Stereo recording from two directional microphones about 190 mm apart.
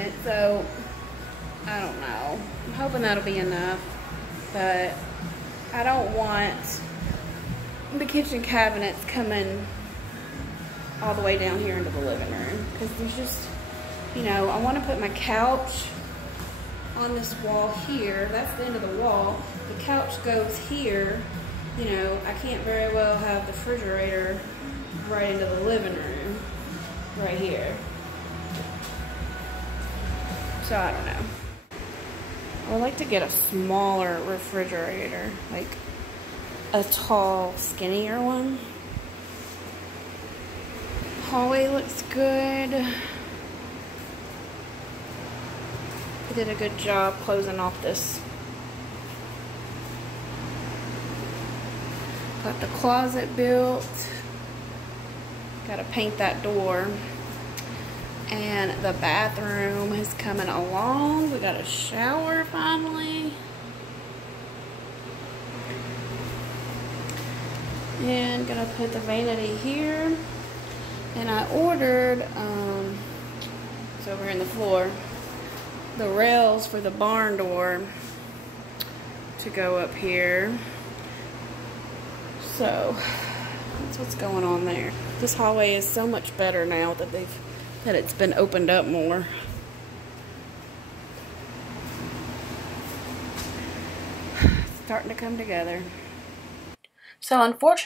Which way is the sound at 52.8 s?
5° right (ahead or behind).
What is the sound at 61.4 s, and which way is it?
Speech, 30° right (ahead or behind).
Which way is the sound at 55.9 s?
5° right (ahead or behind).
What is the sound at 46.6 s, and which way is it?
Speech, 5° right (ahead or behind).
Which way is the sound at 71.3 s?
10° right (ahead or behind).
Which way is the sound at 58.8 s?
Centre (ahead or behind).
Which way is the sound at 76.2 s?
35° right (ahead or behind).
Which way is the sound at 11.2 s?
15° right (ahead or behind).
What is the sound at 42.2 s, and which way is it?
A woman's voice, centre (ahead or behind).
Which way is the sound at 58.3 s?
Centre (ahead or behind).